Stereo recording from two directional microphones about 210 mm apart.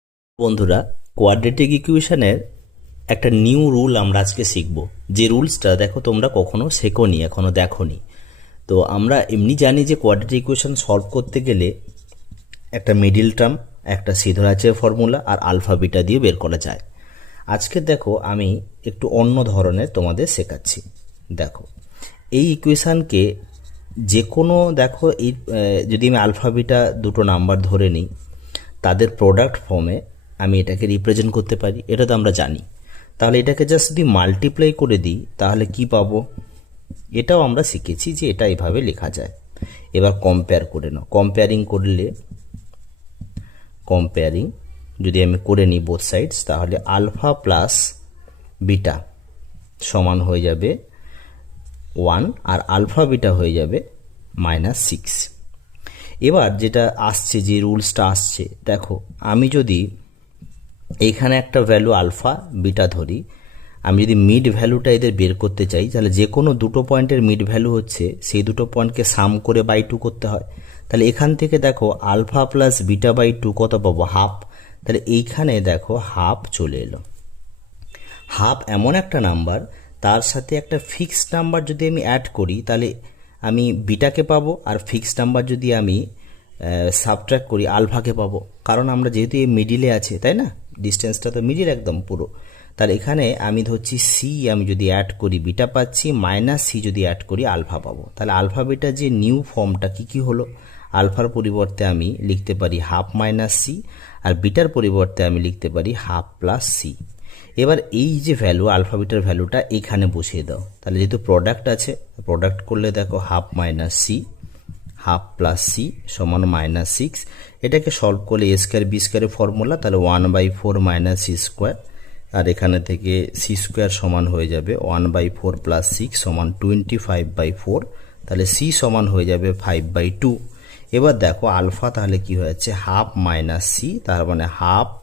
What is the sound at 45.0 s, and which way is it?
Speech, 40° left (ahead or behind).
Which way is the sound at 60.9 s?
45° left (ahead or behind).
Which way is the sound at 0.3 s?
35° left (ahead or behind).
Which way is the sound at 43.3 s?
40° left (ahead or behind).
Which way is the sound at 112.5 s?
45° left (ahead or behind).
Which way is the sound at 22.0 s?
40° left (ahead or behind).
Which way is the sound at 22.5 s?
35° left (ahead or behind).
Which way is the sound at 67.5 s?
40° left (ahead or behind).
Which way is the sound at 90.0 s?
45° left (ahead or behind).